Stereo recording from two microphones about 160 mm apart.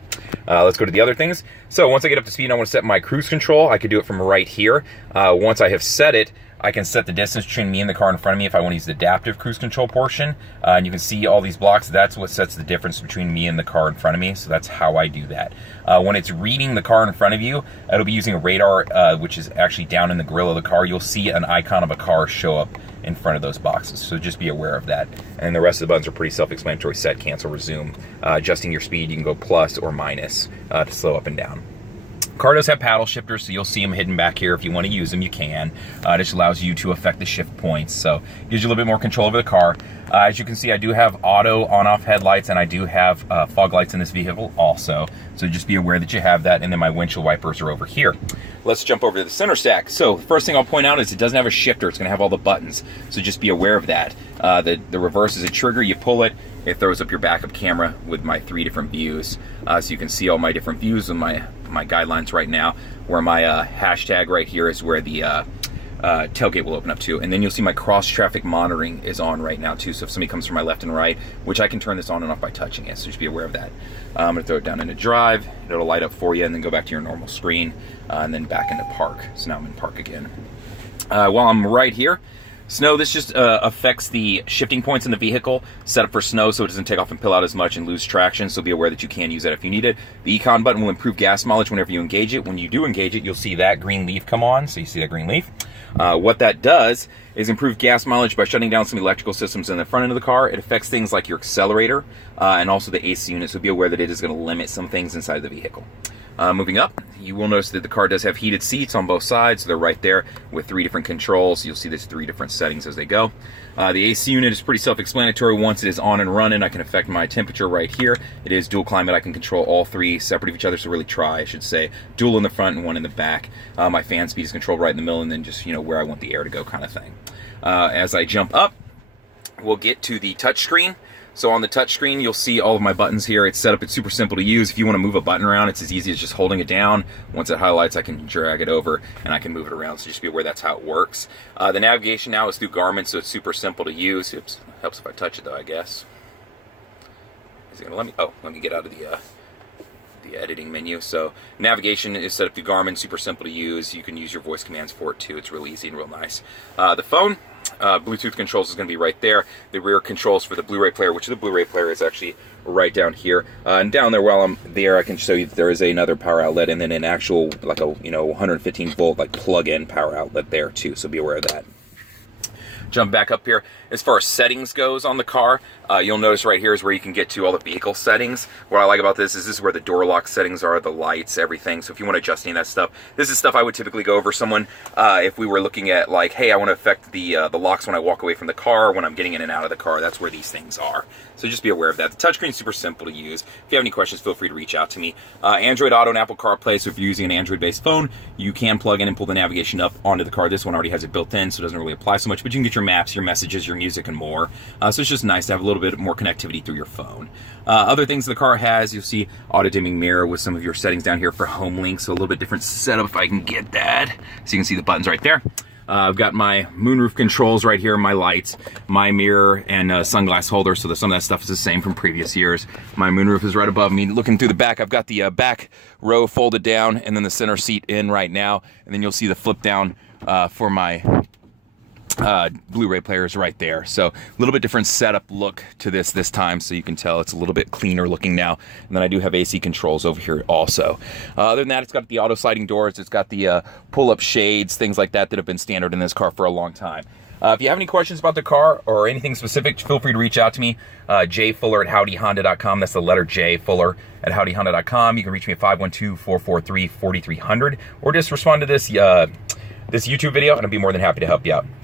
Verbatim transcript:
Uh, let's go to the other things. So once I get up to speed and I want to set my cruise control, I could do it from right here. Uh, once I have set it, I can set the distance between me and the car in front of me if I want to use the adaptive cruise control portion. Uh, and you can see all these blocks. That's what sets the difference between me and the car in front of me. So that's how I do that. Uh, when it's reading the car in front of you, it'll be using a radar, uh, which is actually down in the grill of the car. You'll see an icon of a car show up in front of those boxes. So just be aware of that. And the rest of the buttons are pretty self-explanatory. Set, cancel, resume. Uh, adjusting your speed, you can go plus or minus uh, to slow up and down. Car does have paddle shifters, so you'll see them hidden back here. If you want to use them, you can. Uh, it just allows you to affect the shift points, so gives you a little bit more control over the car. Uh, as you can see, I do have auto on-off headlights, and I do have uh, fog lights in this vehicle also, so just be aware that you have that. And then my windshield wipers are over here. Let's jump over to the center stack. So first thing I'll point out is it doesn't have a shifter. It's going to have all the buttons, so just be aware of that. Uh, the, the reverse is a trigger. You pull it, it throws up your backup camera with my three different views, uh, so you can see all my different views with my my guidelines right now, where my uh, hashtag right here is where the uh, uh, tailgate will open up to. And then you'll see my cross traffic monitoring is on right now too, so if somebody comes from my left and right, which I can turn this on and off by touching it, so just be aware of that. Uh, I'm gonna throw it down into drive, it'll light up for you, and then go back to your normal screen, uh, and then back into park. So now I'm in park again. Uh, while I'm right here, snow, this just uh, affects the shifting points in the vehicle, set up for snow so it doesn't take off and pill out as much and lose traction, so be aware that you can use that if you need it. The Econ button will improve gas mileage whenever you engage it. When you do engage it, you'll see that green leaf come on, so you see that green leaf. Uh, what that does is improve gas mileage by shutting down some electrical systems in the front end of the car. It affects things like your accelerator uh, and also the A C unit, so be aware that it is going to limit some things inside the vehicle. Uh, moving up, you will notice that the car does have heated seats on both sides. They're right there with three different controls. You'll see there's three different settings as they go. Uh, the A C unit is pretty self-explanatory. Once it is on and running, I can affect my temperature right here. It is dual climate. I can control all three separate of each other, so really try, I should say. Dual in the front and one in the back. Uh, my fan speed is controlled right in the middle, and then just, you know, where I want the air to go kind of thing. Uh, as I jump up, we'll get to the touchscreen. So on the touchscreen, you'll see all of my buttons here. It's set up, it's super simple to use. If you want to move a button around, it's as easy as just holding it down. Once it highlights, I can drag it over and I can move it around. So just be aware that's how it works. Uh, the navigation now is through Garmin, so it's super simple to use. Oops, helps if I touch it though, I guess. Is it gonna let me? Oh, let me get out of the uh, the editing menu. So navigation is set up through Garmin, super simple to use. You can use your voice commands for it too. It's real easy and real nice. Uh, the phone. Uh, Bluetooth controls is going to be right there. The rear controls for the Blu-ray player, which the Blu-ray player is actually right down here. Uh, and down there, while I'm there, I can show you that there is another power outlet and then an actual, like a you know, one hundred fifteen volt like plug-in power outlet there too. So be aware of that. Jump back up here. As far as settings goes on the car, uh, you'll notice right here is where you can get to all the vehicle settings. What I like about this is this is where the door lock settings are, the lights, everything. So if you want to adjust any of that stuff, this is stuff I would typically go over someone uh, if we were looking at like, hey, I want to affect the uh, the locks when I walk away from the car, when I'm getting in and out of the car. That's where these things are. So just be aware of that. The touchscreen is super simple to use. If you have any questions, feel free to reach out to me. Uh, Android Auto and Apple CarPlay. So if you're using an Android-based phone, you can plug in and pull the navigation up onto the car. This one already has it built in, so it doesn't really apply so much. But you can get your maps, your messages, your music, and more. Uh, so it's just nice to have a little bit more connectivity through your phone. Uh, other things the car has, you'll see auto dimming mirror with some of your settings down here for home link. So a little bit different setup if I can get that. So you can see the buttons right there. Uh, I've got my moonroof controls right here, my lights, my mirror, and uh, sunglass holder. So the, some of that stuff is the same from previous years. My moonroof is right above me. Looking through the back, I've got the uh, back row folded down and then the center seat in right now. And then you'll see the flip down uh, for my uh, Blu-ray players right there. So a little bit different setup look to this this time. So you can tell it's a little bit cleaner looking now. And then I do have A C controls over here also. Uh, other than that, it's got the auto sliding doors. It's got the uh, pull-up shades, things like that that have been standard in this car for a long time. Uh, if you have any questions about the car or anything specific, feel free to reach out to me. Uh, J Fuller at Howdy Honda dot com. That's the letter J, Fuller at Howdy Honda dot com. You can reach me at five one two, four four three, four three zero zero or just respond to this, uh, this YouTube video and I'll be more than happy to help you out.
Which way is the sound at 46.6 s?
10° left (ahead or behind).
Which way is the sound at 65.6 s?
40° left (ahead or behind).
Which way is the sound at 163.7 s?
20° left (ahead or behind).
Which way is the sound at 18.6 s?
10° left (ahead or behind).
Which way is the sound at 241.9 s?
30° right (ahead or behind).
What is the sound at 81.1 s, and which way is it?
Speech, 30° left (ahead or behind).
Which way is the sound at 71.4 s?
25° left (ahead or behind).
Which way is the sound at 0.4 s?
10° left (ahead or behind).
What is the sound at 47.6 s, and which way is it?
Speech, centre (ahead or behind).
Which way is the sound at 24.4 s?
10° left (ahead or behind).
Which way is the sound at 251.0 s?
10° left (ahead or behind).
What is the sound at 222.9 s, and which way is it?
Speech, 15° right (ahead or behind).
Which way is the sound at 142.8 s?
30° left (ahead or behind).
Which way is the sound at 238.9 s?
40° right (ahead or behind).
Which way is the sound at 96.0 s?
20° left (ahead or behind).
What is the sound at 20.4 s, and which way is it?
Speech, 10° left (ahead or behind).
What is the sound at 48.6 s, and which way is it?
Speech, 35° left (ahead or behind).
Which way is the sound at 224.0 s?
65° right (ahead or behind).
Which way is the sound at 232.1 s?
50° right (ahead or behind).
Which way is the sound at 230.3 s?
65° right (ahead or behind).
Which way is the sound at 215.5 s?
30° left (ahead or behind).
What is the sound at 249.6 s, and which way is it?
Speech, 20° left (ahead or behind).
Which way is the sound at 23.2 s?
5° left (ahead or behind).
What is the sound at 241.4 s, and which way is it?
Speech, 65° right (ahead or behind).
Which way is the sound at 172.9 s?
30° left (ahead or behind).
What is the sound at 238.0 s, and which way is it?
Speech, 80° right.